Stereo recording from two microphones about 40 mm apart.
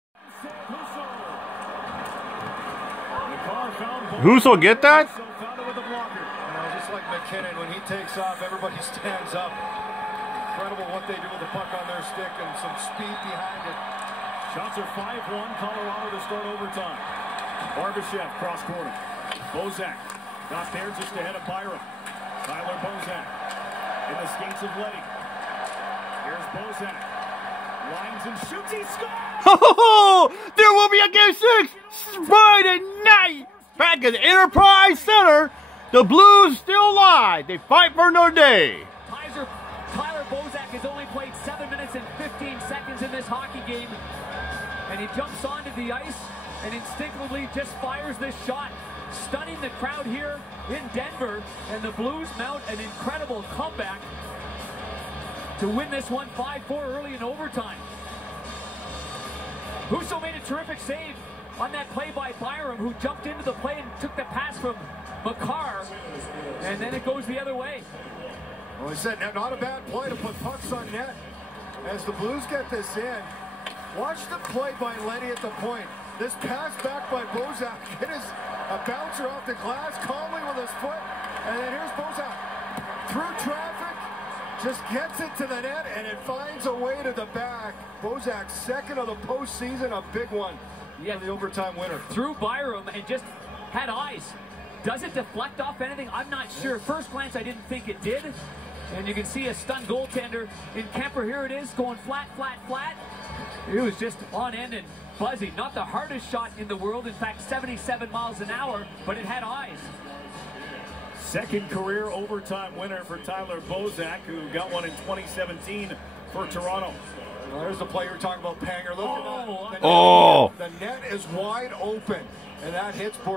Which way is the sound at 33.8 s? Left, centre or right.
Centre.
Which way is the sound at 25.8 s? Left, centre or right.
Centre.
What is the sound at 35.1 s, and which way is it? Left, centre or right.
Speech, left.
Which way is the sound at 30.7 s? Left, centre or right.
Left.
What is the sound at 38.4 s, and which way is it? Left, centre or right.
A man's voice, centre.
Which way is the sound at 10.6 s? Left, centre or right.
Centre.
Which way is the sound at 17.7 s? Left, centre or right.
Left.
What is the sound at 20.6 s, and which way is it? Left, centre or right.
Speech, centre.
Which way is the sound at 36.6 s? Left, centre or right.
Left.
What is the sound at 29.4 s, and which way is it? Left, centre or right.
Laughter, centre.